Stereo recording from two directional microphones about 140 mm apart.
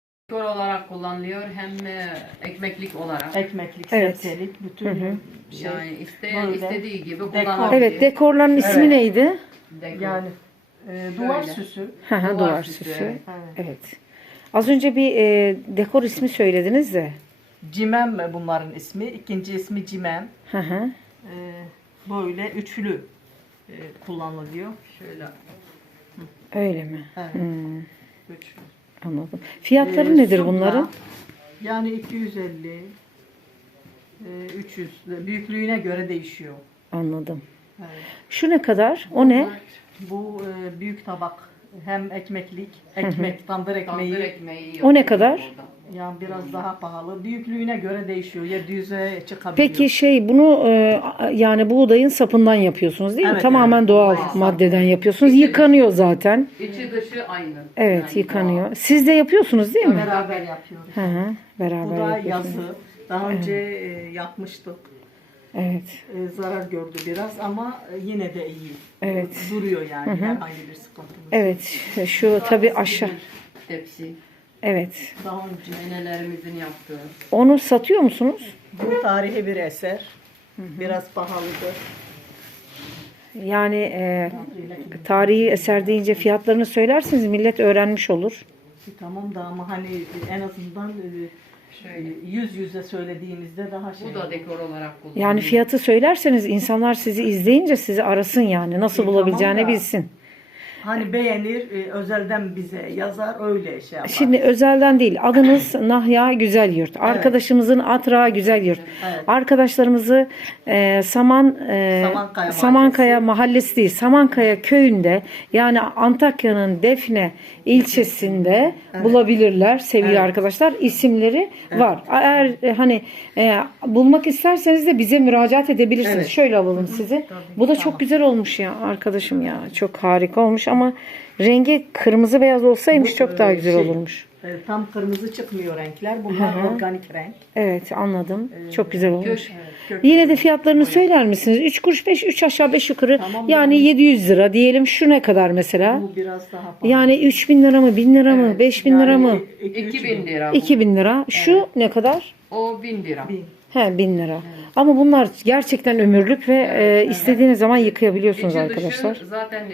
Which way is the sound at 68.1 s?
40° right (ahead or behind).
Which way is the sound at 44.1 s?
15° left (ahead or behind).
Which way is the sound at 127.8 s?
40° right (ahead or behind).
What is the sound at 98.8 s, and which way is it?
A man's voice, 50° right (ahead or behind).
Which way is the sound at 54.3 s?
35° right (ahead or behind).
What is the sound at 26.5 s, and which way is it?
Speech, 30° right (ahead or behind).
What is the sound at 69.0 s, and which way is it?
A woman's voice, 25° right (ahead or behind).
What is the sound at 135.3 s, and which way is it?
Speech, 65° right (ahead or behind).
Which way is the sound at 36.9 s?
25° right (ahead or behind).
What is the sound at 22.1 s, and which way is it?
Speech, 45° right (ahead or behind).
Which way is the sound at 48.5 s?
30° right (ahead or behind).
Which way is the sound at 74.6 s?
30° right (ahead or behind).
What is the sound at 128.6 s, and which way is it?
Speech, 30° right (ahead or behind).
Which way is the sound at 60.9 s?
25° right (ahead or behind).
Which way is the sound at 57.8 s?
35° right (ahead or behind).